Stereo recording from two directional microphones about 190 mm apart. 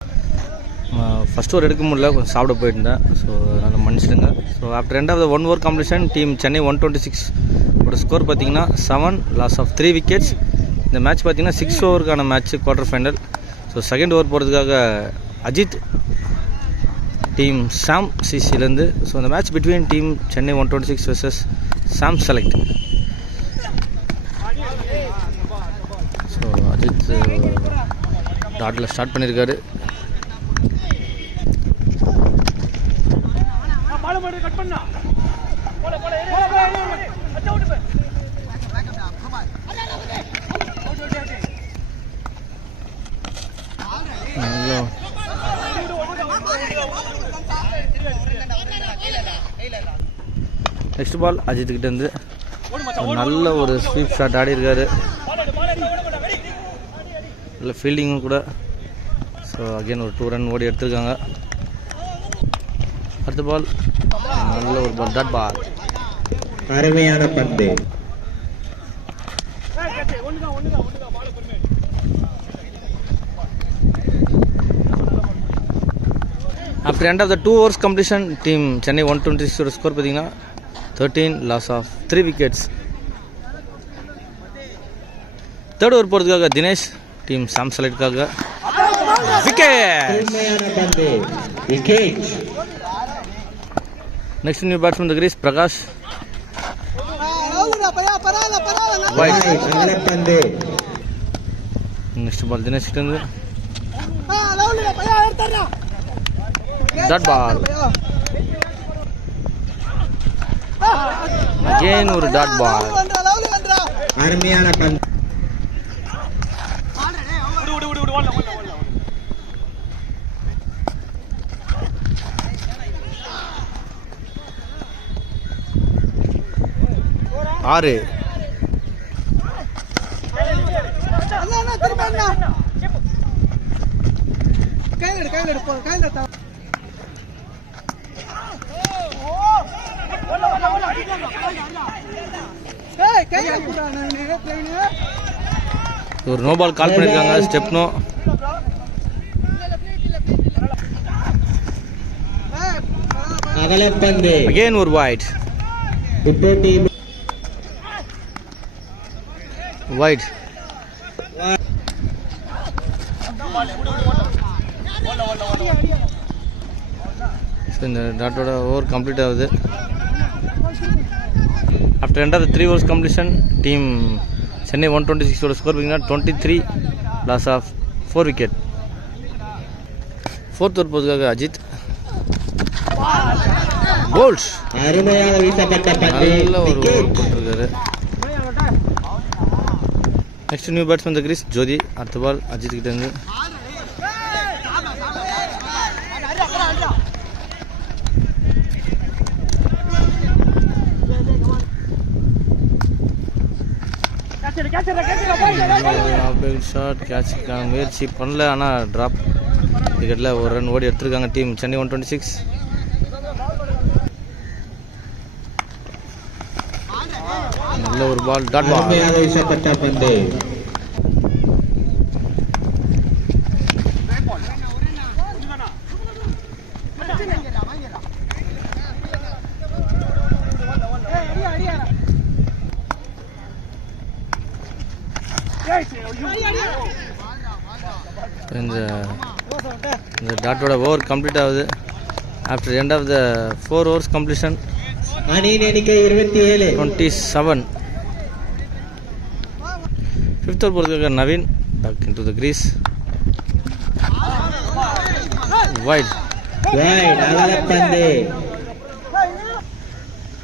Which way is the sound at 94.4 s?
10° right (ahead or behind).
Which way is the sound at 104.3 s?
25° right (ahead or behind).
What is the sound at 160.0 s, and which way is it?
Speech, centre (ahead or behind).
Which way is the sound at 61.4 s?
45° right (ahead or behind).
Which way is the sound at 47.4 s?
20° right (ahead or behind).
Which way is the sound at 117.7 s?
Centre (ahead or behind).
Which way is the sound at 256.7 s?
45° left (ahead or behind).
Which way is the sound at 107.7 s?
55° left (ahead or behind).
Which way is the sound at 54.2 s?
10° right (ahead or behind).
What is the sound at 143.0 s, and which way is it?
Speech, 50° right (ahead or behind).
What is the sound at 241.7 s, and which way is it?
Run, 15° left (ahead or behind).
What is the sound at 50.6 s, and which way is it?
Speech, 10° right (ahead or behind).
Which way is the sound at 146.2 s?
Centre (ahead or behind).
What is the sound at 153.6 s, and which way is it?
A man's voice, 40° left (ahead or behind).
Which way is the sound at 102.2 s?
10° right (ahead or behind).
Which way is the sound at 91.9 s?
45° left (ahead or behind).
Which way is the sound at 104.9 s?
Centre (ahead or behind).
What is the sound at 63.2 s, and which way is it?
Speech, 5° right (ahead or behind).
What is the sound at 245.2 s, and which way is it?
A man's voice, 45° left (ahead or behind).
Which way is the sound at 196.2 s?
30° left (ahead or behind).